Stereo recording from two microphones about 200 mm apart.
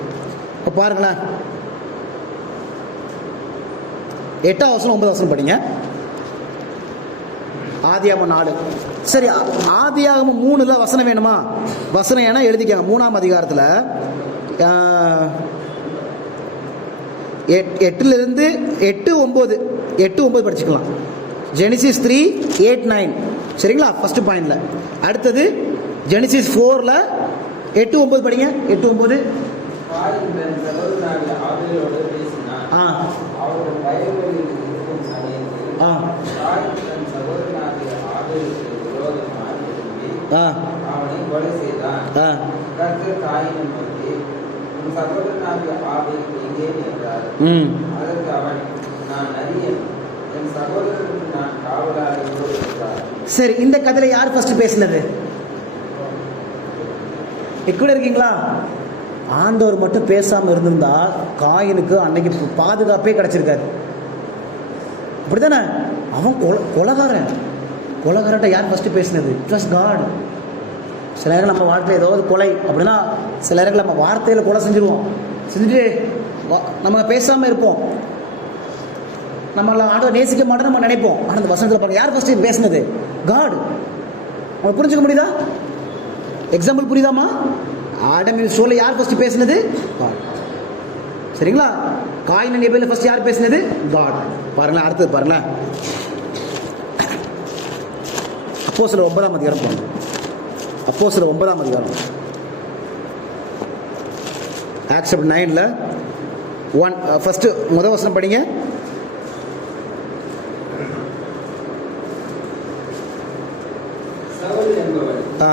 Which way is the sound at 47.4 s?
45° right (ahead or behind).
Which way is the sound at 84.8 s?
65° right (ahead or behind).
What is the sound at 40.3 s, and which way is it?
A man's voice, 50° right (ahead or behind).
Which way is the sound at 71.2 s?
60° right (ahead or behind).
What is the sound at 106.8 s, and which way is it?
A man's voice, 55° right (ahead or behind).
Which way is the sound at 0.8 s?
50° right (ahead or behind).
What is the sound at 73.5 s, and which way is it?
A woman's voice, 55° right (ahead or behind).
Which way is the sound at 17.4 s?
60° right (ahead or behind).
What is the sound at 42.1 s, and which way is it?
A man's voice, 55° right (ahead or behind).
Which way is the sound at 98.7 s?
60° right (ahead or behind).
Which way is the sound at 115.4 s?
55° right (ahead or behind).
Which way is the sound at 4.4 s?
50° right (ahead or behind).